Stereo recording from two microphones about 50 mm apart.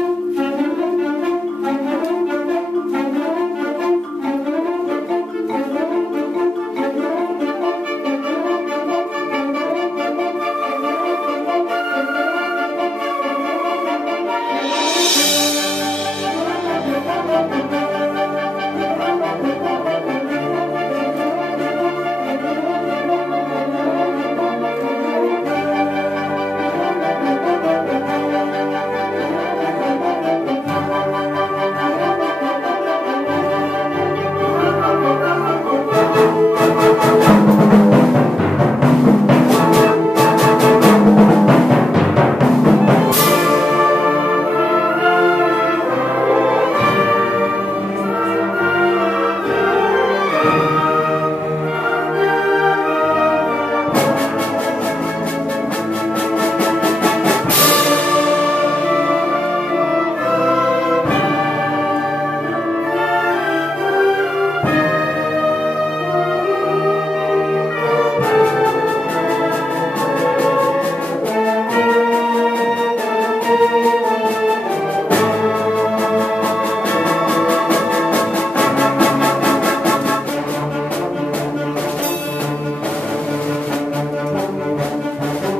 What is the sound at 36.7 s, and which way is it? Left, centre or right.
Music, centre.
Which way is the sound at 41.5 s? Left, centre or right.
Centre.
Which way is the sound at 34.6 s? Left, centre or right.
Right.